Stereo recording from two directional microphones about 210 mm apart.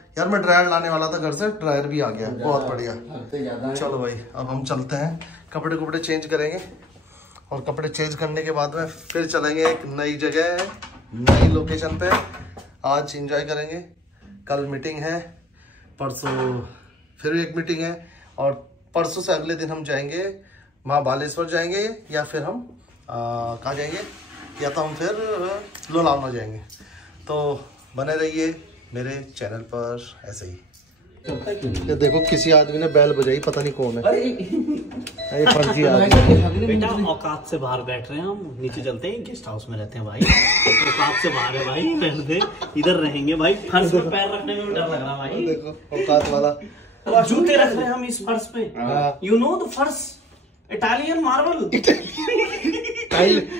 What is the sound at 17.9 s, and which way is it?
A man's voice, 5° right (ahead or behind).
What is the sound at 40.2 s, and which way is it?
Speech, 10° left (ahead or behind).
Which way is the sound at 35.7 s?
5° left (ahead or behind).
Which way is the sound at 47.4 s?
Centre (ahead or behind).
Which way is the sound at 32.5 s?
10° left (ahead or behind).